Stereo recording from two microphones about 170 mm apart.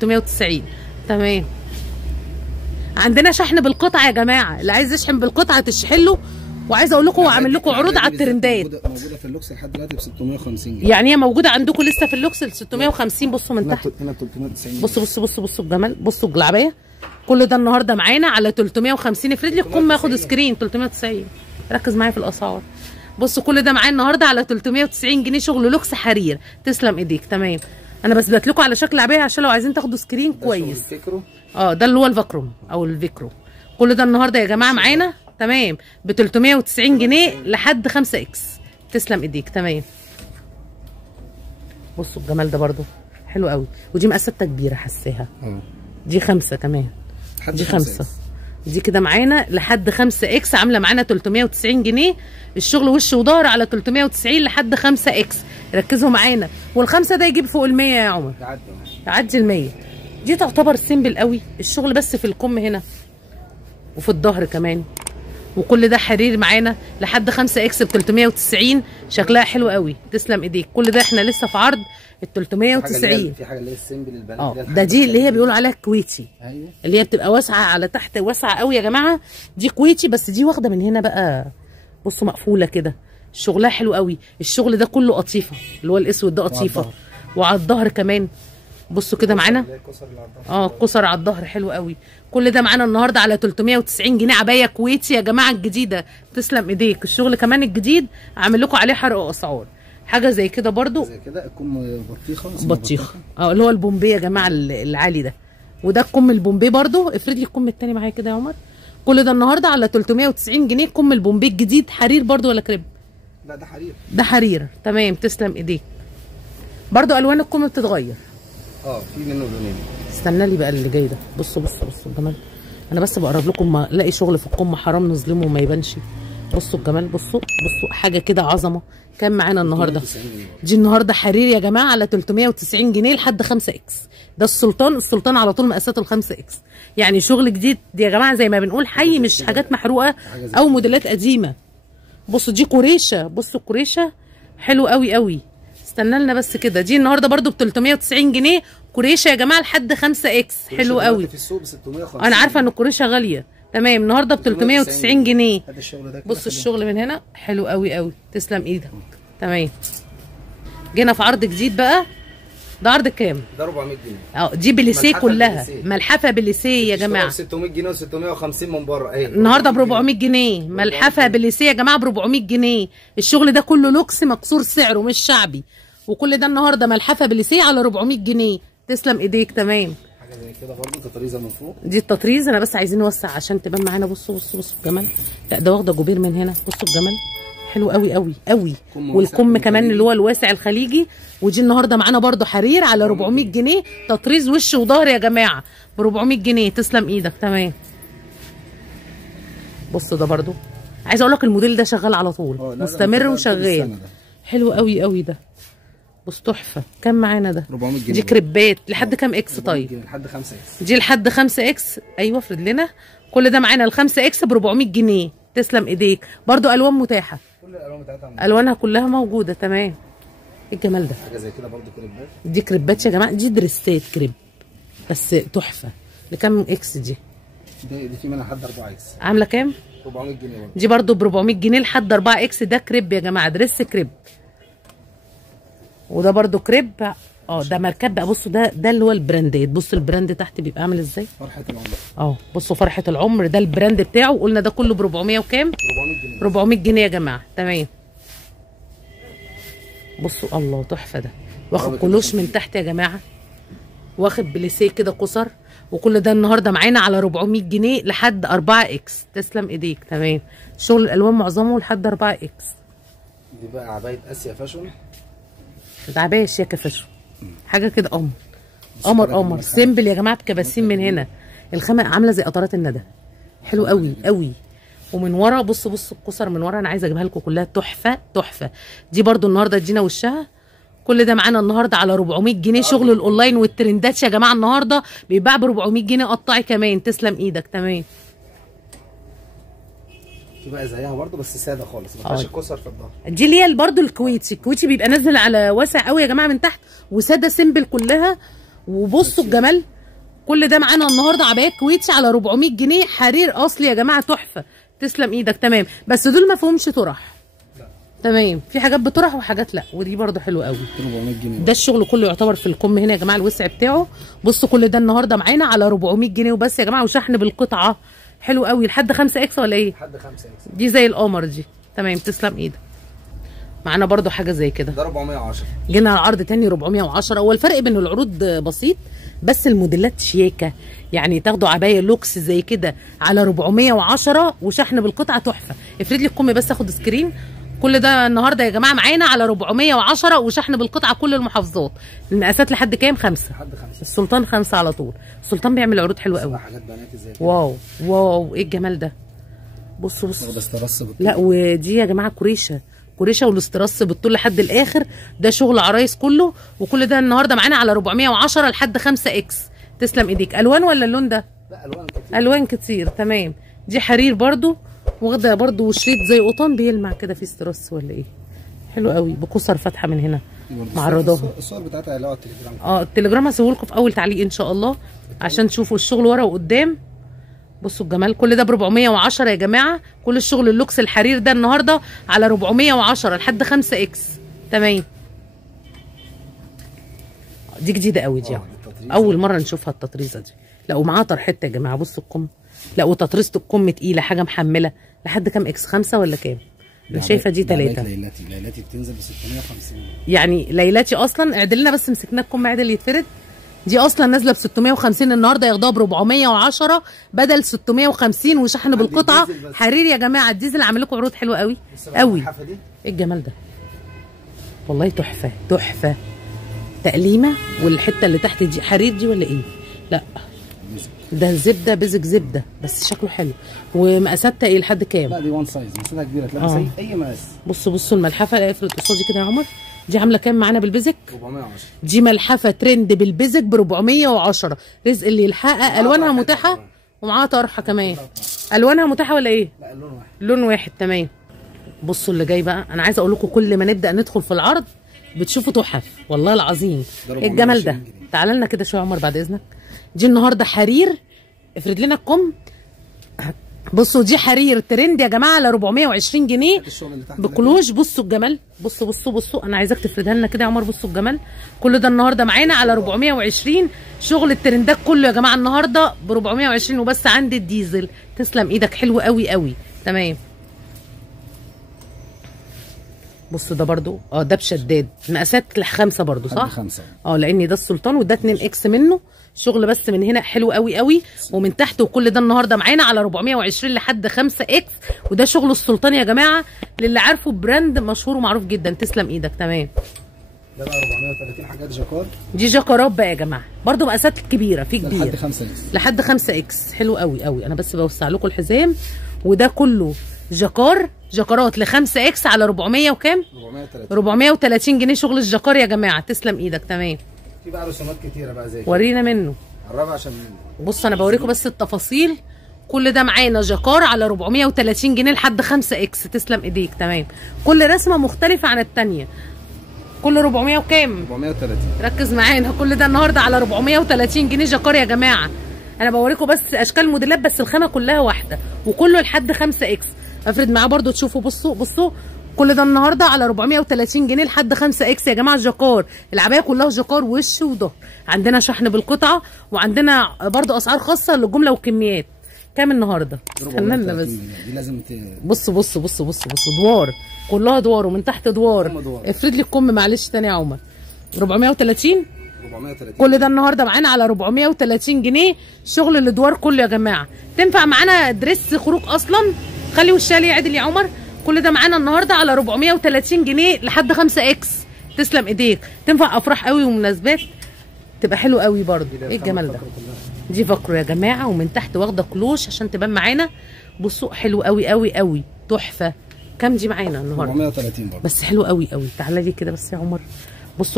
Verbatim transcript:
ستمية وتسعين. تمام. عندنا شحن بالقطعه يا جماعه، اللي عايز يشحن بالقطعه تشحن له. وعايزه اقول لكم واعمل لكم عروض على الترندات. موجوده موجوده في اللوكس لحد دلوقتي ب ستمية وخمسين جنيه. يعني هي موجوده عندكم لسه في اللوكس ل ستمية وخمسين. بصوا من تحت هنا ب تلتمية وتسعين. بصوا بصوا بصوا بصوا الجمال، بصوا الجلابيه. كل ده النهارده معانا على تلتمية وخمسين. افرد لي الكم ياخد سكرين. تلتمية وتسعين. ركز معايا في الاسعار. بصوا كل ده معايا النهارده على تلتمية وتسعين جنيه، شغل لوكس حرير. تسلم ايديك. تمام. انا بثبت لكم على شكل عبايه عشان لو عايزين تاخدوا سكرين كويس. اه ده اللي هو الفاكروم او الفيكرو. كل ده النهارده يا جماعه معانا تمام ب تلتمية وتسعين جنيه لحد خمسة اكس. تسلم ايديك. تمام. بصوا الجمال ده برده حلو قوي، ودي مقاساتها كبيره حساها. اه دي خمسة كمان. دي خمسة. دي كده معانا لحد خمسة اكس، عامله معانا تلتمية وتسعين جنيه. الشغل وش وظهر على تلتمية وتسعين لحد خمسة اكس. ركزوا معانا. والخمسه ده يجيب فوق ال مية يا عمر. يعدي يعدي ال مية. دي تعتبر سيمبل قوي، الشغل بس في الكم هنا وفي الظهر كمان. وكل ده حرير معانا لحد خمسة اكس ب تلتمية وتسعين. شكلها حلو قوي. تسلم ايديك. كل ده احنا لسه في عرض ال تلتمية وتسعين. في حاجه اللي هي السيمبل البنات. اه ده دي اللي هي بيقولوا عليها كويتي. ايوه اللي هي بتبقى واسعه على تحت، واسعه قوي يا جماعه. دي كويتي، بس دي واخده من هنا بقى. بصوا مقفوله كده، شغلها حلو قوي. الشغل ده كله قطيفه، اللي هو الاسود ده قطيفه. وعلى الظهر كمان. بصوا كده معانا اه القصر على الظهر حلو قوي. كل ده معانا النهارده على تلتمية وتسعين جنيه، عبايه كويتي يا جماعه الجديده. تسلم ايديك. الشغل كمان الجديد عامل لكم عليه حرق اسعار. حاجه زي كده برده، زي كده الكم بطيخه. بطيخه اه اللي هو البومبي يا جماعه العالي ده. وده الكم البومبي برده. افرد لي الكم الثاني معايا كده يا عمر. كل ده النهارده على تلتمية وتسعين جنيه، كم البومبي الجديد. حرير برده ولا كريب؟ لا ده حرير. ده حرير. تمام. تسلم ايديك. برده الوان الكم بتتغير. اه في منه لونين. استنى لي بقى اللي جاي ده. بصوا بصوا بصوا الجمال. انا بس بقرب لكم، ما الاقي شغل في الكم حرام نظلمه وما يبانش. بصوا الجمال. بصوا بصوا حاجه كده عظمه. كام معانا النهارده؟ دي النهارده حرير يا جماعه على تلتمية وتسعين جنيه لحد خمسة اكس. ده السلطان. السلطان على طول مقاسات ال خمسة اكس. يعني شغل جديد دي يا جماعه، زي ما بنقول حي، مش حاجات محروقه او موديلات قديمه. بصوا دي قريشه. بصوا القريشه حلو قوي قوي. استنى لنا بس كده. دي النهارده برده ب تلتمية وتسعين جنيه قريشه يا جماعه لحد خمسة اكس. حلو قوي. في السوق ب ستمية وخمسين. انا عارفه ان القريشه غاليه. تمام. النهارده ب تلتمية وتسعين جنيه. بصوا الشغل من هنا حلو قوي قوي. تسلم ايدك. تمام. جينا في عرض جديد بقى. ده عرض كام؟ ده أربعمية جنيه. اه دي بليسيه كلها، ملحفه بليسيه يا جماعه. ستمية جنيه وستمية وخمسين من بره اهي. النهارده ب أربعمية جنيه، ملحفه بليسيه يا جماعه ب أربعمية جنيه. الشغل ده كله لوكس مكسور سعره مش شعبي، وكل ده النهارده ملحفه بليسيه على أربعمية جنيه. تسلم ايديك. تمام. حاجه زي كده برضه تطريزه من فوق. دي التطريز انا بس عايزين نوسع عشان تبان معانا. بصوا بصوا بصوا الجمال. لا ده واخده جوبير من هنا. بصوا الجمال حلو قوي قوي قوي. والكم كمان اللي هو الواسع الخليجي. ودي النهارده معانا برده حرير على أربعمية جنيه، تطريز وش وظهر يا جماعه ب أربعمية جنيه. تسلم ايدك. تمام. بص ده برده عايز اقول لك الموديل ده شغال على طول، مستمر وشغال. حلو قوي قوي ده. بص تحفه. كام معانا ده؟ أربعمية جنيه. دي كريبات لحد كام اكس؟ طيب لحد خمسة اكس. دي لحد خمسة اكس. ايوه افرد لنا كل ده معانا ال خمسة اكس ب أربعمية جنيه. تسلم ايديك. برده الوان متاحه، كل الالوان بتاعتها الوانها كلها موجوده. تمام. ايه الجمال ده؟ حاجه زي كده برده كريبات. دي كريبات يا جماعه، دي دريسات كريب بس تحفه. لكام اكس دي؟ دي دي في منها لحد أربعة اكس. عامله كام؟ أربعمية جنيه برده. دي برده ب أربعمية جنيه لحد أربعة اكس. ده كريب يا جماعه، دريس كريب. وده برده كريب. اه ده ماركات بقى. بصوا ده ده اللي هو البراندات. بصوا البراند تحت بيبقى عامل ازاي؟ فرحه العمر. اه بصوا فرحه العمر ده البراند بتاعه. قلنا ده كله ب أربعمية وكام؟ أربعمية جنيه. أربعمية جنيه يا جماعه. تمام. بصوا الله تحفه ده. واخد كلوش من تحت يا جماعه، واخد بليسيه كده قصر، وكل ده النهارده معانا على أربعمية جنيه لحد أربعة اكس. تسلم ايديك. تمام. شغل الالوان معظمه لحد أربعة اكس. دي بقى عبايه اسيا فاشون. ده عبايه شياكه فاشون حاجه كده قمر قمر قمر سيمبل يا جماعه بكباسين من هنا. الخامه عامله زي قطرات الندى. حلو قوي قوي. ومن ورا بصوا بصوا القصر من ورا. انا عايزه اجيبها لكم كلها تحفه تحفه. دي برده النهارده ادينا وشها. كل ده معانا النهارده على أربعمية جنيه. شغل الاونلاين والترندات يا جماعه النهارده بيتباع ب أربعمية جنيه قطعي كمان. تسلم ايدك. تمام. دي بقى زيها برده بس ساده خالص، ما فيهاش الكسر في الظهر. دي اللي هي برده الكويتشي. الكويتشي بيبقى نازل على واسع قوي يا جماعه من تحت، وساده سيمبل كلها. وبصوا الجمال. كل ده معانا النهارده عبايات كويتشي على أربعمية جنيه، حرير اصلي يا جماعه تحفه. تسلم ايدك. تمام. بس دول ما فيهمش طرح. تمام. في حاجات بتروح وحاجات لا، ودي برده حلوه قوي. أربعمية جنيه. ده الشغل كله يعتبر في الكم هنا يا جماعه، الوسع بتاعه. بصوا كل ده النهارده معانا على أربعمية جنيه وبس يا جماعه، وشحن بالقطعه. حلو قوي لحد خمسة اكس ولا ايه؟ لحد خمسة اكس. دي زي القمر دي. تمام. تسلم ايدك. معانا برده حاجه زي كده، ده أربعمية وعشرة. جينا على عرض تاني أربعمية وعشرة. هو الفرق بين العروض بسيط، بس الموديلات شياكه، يعني تاخدوا عبايه لوكس زي كده على أربعمية وعشرة وشحن بالقطعه تحفه. افرد لي الكم بس اخد سكرين. كل ده النهارده يا جماعه معانا على أربعمية وعشرة وشحن بالقطعه كل المحافظات. المقاسات لحد كام؟ خمسة. لحد خمسة. السلطان خمسة على طول. السلطان بيعمل عروض حلوه قوي. حاجات بناتي زي كده. واو واو ايه الجمال ده. بصوا بصوا. لا ودي يا جماعه كوريشه، كوريشه والاسترس بالطول لحد الاخر. ده شغل عرايس كله، وكل ده النهارده معانا على أربعمية وعشرة لحد خمسة اكس. تسلم ايديك. الوان ولا اللون ده؟ لا الوان كتير. الوان كتير. تمام. دي حرير برضو، واخده برضو شريط زي قطن بيلمع كده في استرس ولا ايه. حلو قوي بكسر فاتحه من هنا معرضاها. الصور بتاعتها هلاقوها على التليجرام. اه التليجرام هسيبه لكم في اول تعليق ان شاء الله عشان تشوفوا الشغل ورا وقدام. بصوا الجمال. كل ده ب أربعمية وعشرة يا جماعه. كل الشغل اللوكس الحرير ده النهارده على أربعمية وعشرة لحد خمسة اكس. تمام. دي جديده قوي دي، اول مره نشوفها التطريزه دي. لا ومعاها طرحته يا جماعه. بصوا الكم. لا وتطريزه الكم تقيله، حاجه محمله. لحد كام اكس؟ خمسة ولا كام؟ انا شايفه دي ثلاثة. ليلاتي ليلاتي بتنزل ب ستمية وخمسين. يعني ليلاتي اصلا اعدل لنا بس، مسكنا الكم عدل يتفرد. دي اصلا نازله ب ستمية وخمسين، النهارده ياخدوها ب أربعمية وعشرة بدل ستمية وخمسين وشحن بالقطعه حرير يا جماعه. الديزل عامل لكم عروض حلوه قوي قوي. ايه الجمال ده والله، تحفه تحفه. تقليمه، والحته اللي تحت دي حرير دي ولا ايه؟ لا ده زبده، بزك زبده بس شكله حلو. ومقاساتها ايه لحد كام؟ لا دي وان سايز، مقاساتها كبيره تلبس آه. اي مقاس. بصوا بصوا الملحفه. لا افرض قصادي كده يا عمر. دي عامله كام معانا بالبزك؟ أربعمية وعشرة. دي ملحفه ترند بالبزك ب أربعمية وعشرة. رزق اللي يلحقها. الوانها متاحه ومعاها طرحه كمان. الوانها متاحه ولا ايه؟ لا اللون واحد. لون واحد. تمام. بصوا اللي جاي بقى. انا عايزه اقول لكم كل ما نبدا ندخل في العرض بتشوفوا تحف والله العظيم. ايه الجمال ده. تعال لنا كده شويه يا عمر بعد اذنك. دي النهارده حرير. افرد لنا الكم. بصوا دي حرير ترند يا جماعه على أربعمية وعشرين جنيه بكلوش. بصوا الجمال. بصوا بصوا بصوا. انا عايزاك تفردها لنا كده يا عمر. بصوا الجمال. كل ده النهارده معانا على أربعمية وعشرين. شغل الترندات كله يا جماعه النهارده ب أربعمية وعشرين وبس عند الديزل. تسلم ايدك. حلو قوي قوي. تمام. بصوا ده برده اه ده بشداد. مقاسات خمسة برده صح؟ خمسة. اه لان ده السلطان وده اتنين اكس منه. شغل بس من هنا حلو قوي قوي ومن تحت. وكل ده النهارده معانا على أربعمية وعشرين لحد خمسة اكس. وده شغل السلطان يا جماعه للي عارفه، براند مشهور ومعروف جدا. تسلم ايدك. تمام. ده بقى أربعمية وتلاتين حاجات جاكار. دي جاكارات بقى يا جماعه برده مقاسات كبيره في كبير لحد خمسة اكس. لحد خمسة اكس. حلو قوي قوي. انا بس بوسع لكم الحزام. وده كله جاكار، جاكارات لخمسة اكس على أربعمية وكام؟ أربعمية وتلاتين جنيه شغل الجاكار يا جماعه. تسلم ايدك. تمام. في بقى رسومات كتيره بقى زي كده. ورينا منه. قربها عشان بص انا بوريكم بس التفاصيل. كل ده معانا جاكار على أربعمية وتلاتين جنيه لحد خمسة اكس. تسلم ايديك. تمام. كل رسمه مختلفه عن الثانيه. كل أربعمية وكام؟ أربعمية وتلاتين. ركز معانا. كل ده النهارده على أربعمية وتلاتين جنيه جاكار يا جماعه. انا بوريكم بس اشكال موديلات بس الخامه كلها واحده وكله لحد خمسة اكس. افرد معاه برده تشوفوا. بصوا بصوا كل ده النهارده على أربعمية وتلاتين جنيه لحد خمسة اكس يا جماعه. الجاكار العبايه كلها جاكار وش وظهر. عندنا شحن بالقطعه وعندنا برده اسعار خاصه للجمله والكميات. كام النهارده؟ استنى بس. دي لازم ت... بصوا بصوا بصوا بصوا بصوا دوار كلها دوار ومن تحت دوار. افرد لي الكم معلش تاني يا عمر. أربعمية وتلاتين. أربعمية وتلاتين. كل ده النهارده معانا على أربعمية وتلاتين جنيه شغل الادوار كله يا جماعه. تنفع معانا دريس خروج اصلا. خلي وشها لي عدل يا عمر. كل ده معانا النهارده على أربعمية وتلاتين جنيه لحد خمسة اكس. تسلم ايديك. تنفع افراح قوي ومناسبات تبقى حلو قوي برده. ايه الجمال ده. دي فاكرو يا جماعه ومن تحت واخده كلوش عشان تبان معانا. بصوا حلو قوي قوي قوي. تحفه. كام دي معانا النهارده؟ أربعمية وتلاتين برضه بس حلو قوي قوي. تعالى لي كده بس يا عمر.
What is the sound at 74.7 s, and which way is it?
Speech, 20° left (ahead or behind).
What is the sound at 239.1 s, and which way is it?
Speech, 40° left (ahead or behind).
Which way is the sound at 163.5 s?
10° right (ahead or behind).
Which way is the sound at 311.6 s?
40° left (ahead or behind).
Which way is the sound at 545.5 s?
20° left (ahead or behind).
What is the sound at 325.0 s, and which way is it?
Speech, 15° right (ahead or behind).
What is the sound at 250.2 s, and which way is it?
Speech, 10° left (ahead or behind).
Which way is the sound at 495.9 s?
20° left (ahead or behind).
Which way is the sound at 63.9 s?
5° left (ahead or behind).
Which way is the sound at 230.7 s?
5° left (ahead or behind).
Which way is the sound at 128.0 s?
30° left (ahead or behind).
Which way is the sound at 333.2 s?
20° left (ahead or behind).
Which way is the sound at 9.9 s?
70° right (ahead or behind).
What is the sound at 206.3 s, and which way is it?
Speech, 5° left (ahead or behind).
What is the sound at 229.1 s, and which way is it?
Speech, 5° left (ahead or behind).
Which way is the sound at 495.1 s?
30° right (ahead or behind).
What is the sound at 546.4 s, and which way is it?
Speech, centre (ahead or behind).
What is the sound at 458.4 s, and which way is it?
Speech, 30° left (ahead or behind).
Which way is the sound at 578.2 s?
25° left (ahead or behind).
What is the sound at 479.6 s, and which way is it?
Speech, 10° left (ahead or behind).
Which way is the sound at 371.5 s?
35° right (ahead or behind).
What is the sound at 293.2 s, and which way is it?
Speech, 10° left (ahead or behind).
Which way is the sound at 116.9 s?
15° left (ahead or behind).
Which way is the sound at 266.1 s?
20° left (ahead or behind).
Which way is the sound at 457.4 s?
50° left (ahead or behind).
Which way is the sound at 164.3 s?
5° left (ahead or behind).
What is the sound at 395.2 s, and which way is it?
Speech, 15° left (ahead or behind).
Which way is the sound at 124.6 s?
30° left (ahead or behind).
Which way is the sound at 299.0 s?
25° left (ahead or behind).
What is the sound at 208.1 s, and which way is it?
Speech, 5° left (ahead or behind).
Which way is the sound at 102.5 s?
35° left (ahead or behind).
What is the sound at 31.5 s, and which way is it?
Speech, 5° left (ahead or behind).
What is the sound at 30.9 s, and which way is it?
Speech, 15° right (ahead or behind).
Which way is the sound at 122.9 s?
25° left (ahead or behind).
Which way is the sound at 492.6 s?
10° left (ahead or behind).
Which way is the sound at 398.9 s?
50° right (ahead or behind).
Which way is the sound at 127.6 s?
10° left (ahead or behind).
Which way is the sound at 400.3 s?
10° left (ahead or behind).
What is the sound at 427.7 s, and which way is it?
Speech, 40° left (ahead or behind).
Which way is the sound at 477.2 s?
10° left (ahead or behind).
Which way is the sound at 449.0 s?
25° left (ahead or behind).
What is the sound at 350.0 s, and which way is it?
Speech, 10° left (ahead or behind).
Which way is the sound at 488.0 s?
10° left (ahead or behind).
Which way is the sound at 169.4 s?
5° left (ahead or behind).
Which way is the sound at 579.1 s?
15° left (ahead or behind).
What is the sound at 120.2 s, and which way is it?
Speech, 20° left (ahead or behind).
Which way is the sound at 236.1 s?
15° left (ahead or behind).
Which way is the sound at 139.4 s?
10° left (ahead or behind).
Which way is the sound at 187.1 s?
Centre (ahead or behind).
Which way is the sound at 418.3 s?
30° left (ahead or behind).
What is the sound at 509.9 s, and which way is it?
A man's voice, 15° right (ahead or behind).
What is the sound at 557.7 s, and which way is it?
A woman's voice, 5° left (ahead or behind).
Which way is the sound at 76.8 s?
25° left (ahead or behind).